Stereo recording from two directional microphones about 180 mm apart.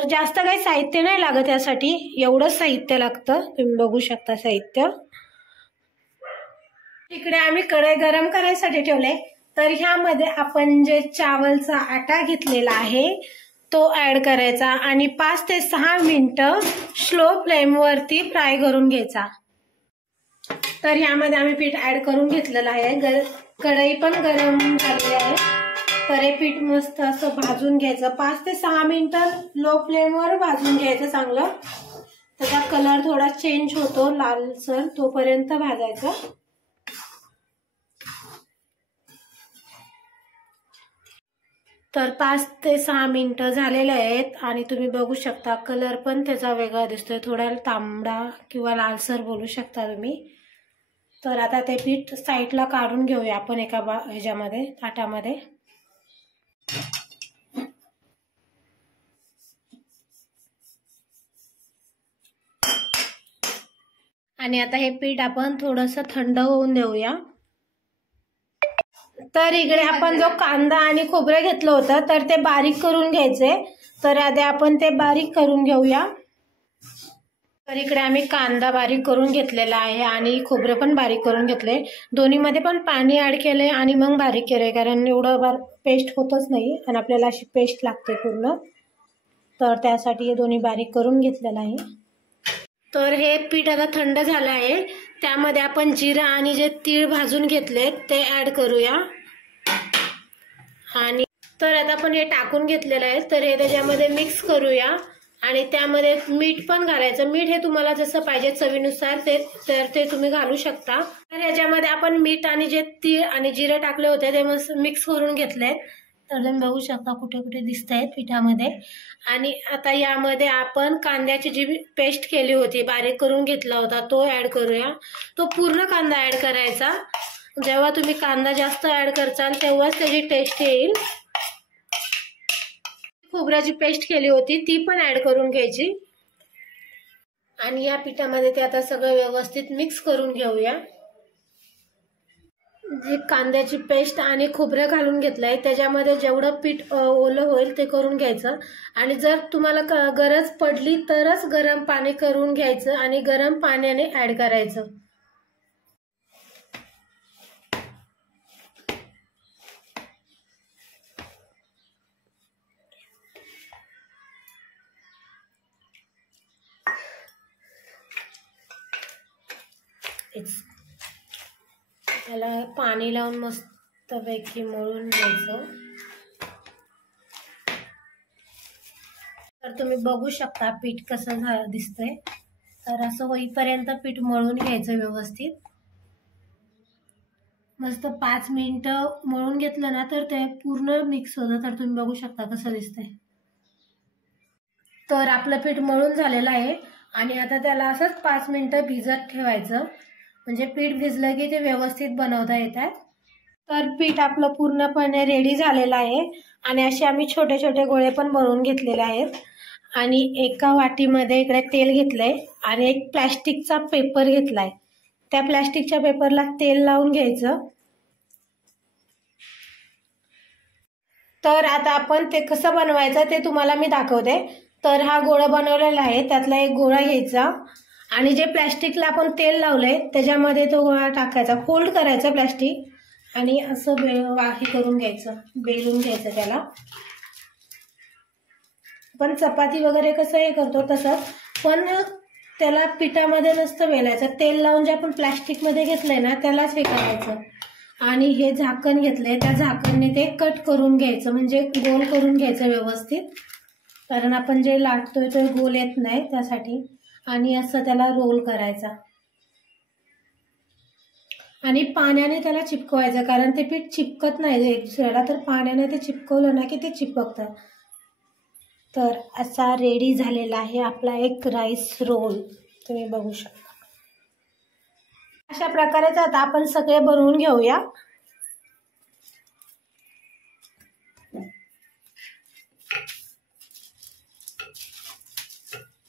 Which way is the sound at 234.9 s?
35° right (ahead or behind).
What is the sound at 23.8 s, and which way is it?
A woman's voice, centre (ahead or behind).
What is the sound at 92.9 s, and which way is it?
A woman's voice, 30° right (ahead or behind).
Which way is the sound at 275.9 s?
5° right (ahead or behind).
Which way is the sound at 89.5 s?
5° right (ahead or behind).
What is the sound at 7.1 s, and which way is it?
A woman's voice, 5° right (ahead or behind).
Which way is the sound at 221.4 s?
Centre (ahead or behind).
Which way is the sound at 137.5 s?
25° right (ahead or behind).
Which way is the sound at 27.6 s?
Centre (ahead or behind).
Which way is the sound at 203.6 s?
Centre (ahead or behind).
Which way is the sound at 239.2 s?
35° right (ahead or behind).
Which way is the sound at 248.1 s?
25° right (ahead or behind).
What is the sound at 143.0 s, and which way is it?
A woman's voice, 30° right (ahead or behind).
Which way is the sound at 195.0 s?
25° right (ahead or behind).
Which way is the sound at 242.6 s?
35° right (ahead or behind).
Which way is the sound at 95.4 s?
30° right (ahead or behind).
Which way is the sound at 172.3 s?
30° right (ahead or behind).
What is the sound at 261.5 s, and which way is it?
A woman's voice, 25° right (ahead or behind).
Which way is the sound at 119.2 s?
35° right (ahead or behind).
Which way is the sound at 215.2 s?
5° right (ahead or behind).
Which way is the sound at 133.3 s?
25° right (ahead or behind).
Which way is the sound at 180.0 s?
40° right (ahead or behind).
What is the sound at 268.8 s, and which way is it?
A woman's voice, 15° right (ahead or behind).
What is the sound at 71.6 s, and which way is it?
A woman's voice, centre (ahead or behind).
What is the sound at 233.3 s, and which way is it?
A woman's voice, 30° right (ahead or behind).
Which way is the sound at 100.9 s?
30° right (ahead or behind).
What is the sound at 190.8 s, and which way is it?
A woman's voice, 25° right (ahead or behind).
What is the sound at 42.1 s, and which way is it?
A woman's voice, 10° right (ahead or behind).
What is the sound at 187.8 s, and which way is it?
A woman's voice, 30° right (ahead or behind).